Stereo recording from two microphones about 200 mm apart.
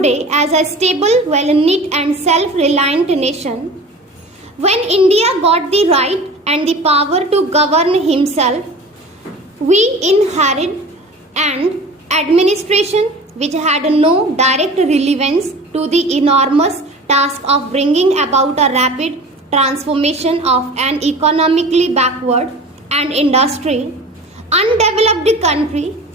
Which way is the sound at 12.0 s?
35° right (ahead or behind).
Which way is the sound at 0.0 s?
35° right (ahead or behind).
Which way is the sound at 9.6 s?
35° right (ahead or behind).